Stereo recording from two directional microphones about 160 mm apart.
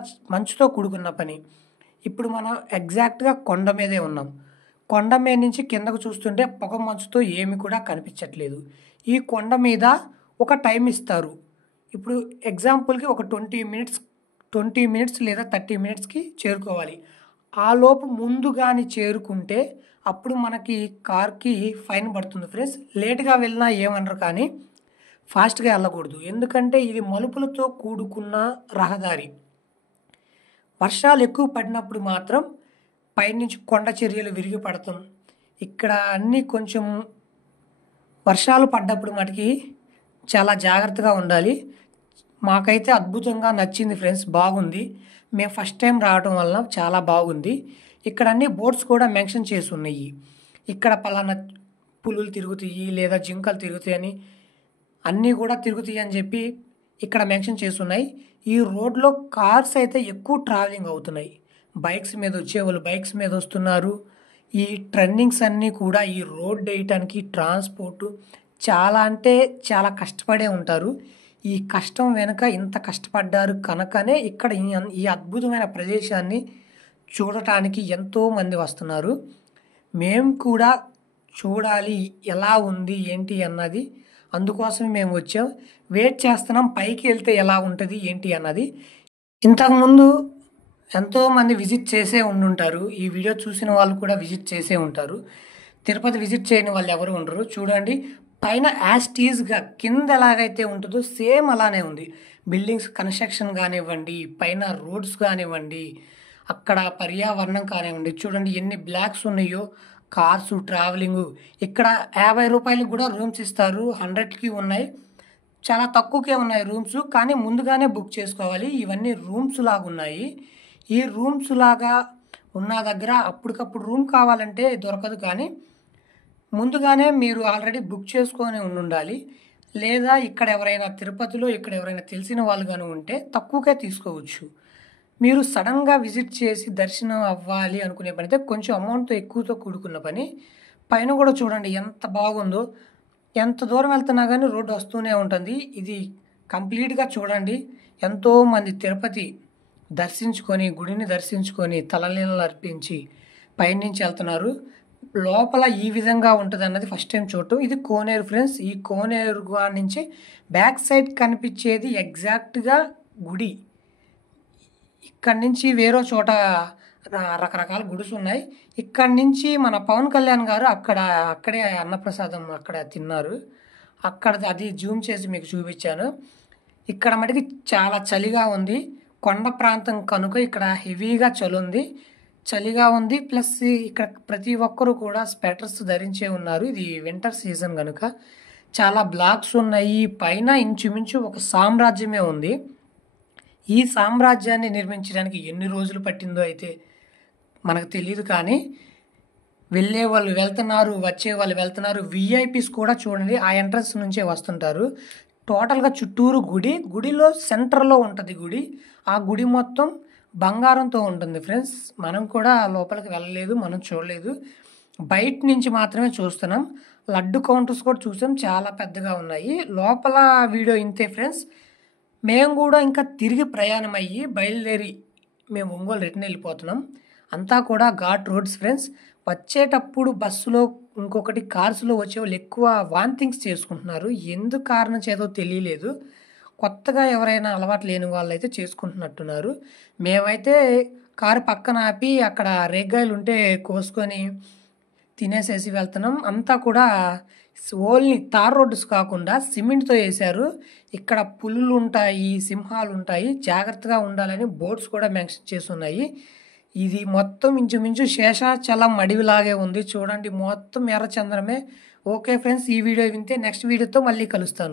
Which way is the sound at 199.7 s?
35° left (ahead or behind).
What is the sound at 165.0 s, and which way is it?
A woman's voice, 30° left (ahead or behind).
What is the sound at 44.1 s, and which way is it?
Speech, 35° left (ahead or behind).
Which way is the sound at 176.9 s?
30° left (ahead or behind).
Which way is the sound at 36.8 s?
20° left (ahead or behind).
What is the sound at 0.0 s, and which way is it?
Speech, 30° left (ahead or behind).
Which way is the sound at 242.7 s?
30° left (ahead or behind).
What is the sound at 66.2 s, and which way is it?
Speech, 40° left (ahead or behind).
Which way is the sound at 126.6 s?
35° left (ahead or behind).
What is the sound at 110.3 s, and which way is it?
Speech, 35° left (ahead or behind).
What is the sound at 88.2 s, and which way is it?
Speech, 35° left (ahead or behind).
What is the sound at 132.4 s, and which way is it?
Speech, 35° left (ahead or behind).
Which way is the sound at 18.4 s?
40° left (ahead or behind).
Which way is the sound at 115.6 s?
35° left (ahead or behind).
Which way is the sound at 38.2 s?
35° left (ahead or behind).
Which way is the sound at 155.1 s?
35° left (ahead or behind).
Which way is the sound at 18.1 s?
30° left (ahead or behind).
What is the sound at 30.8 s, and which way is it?
Speech, 35° left (ahead or behind).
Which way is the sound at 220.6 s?
35° left (ahead or behind).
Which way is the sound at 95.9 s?
35° left (ahead or behind).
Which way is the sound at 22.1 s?
35° left (ahead or behind).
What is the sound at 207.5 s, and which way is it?
Speech, 35° left (ahead or behind).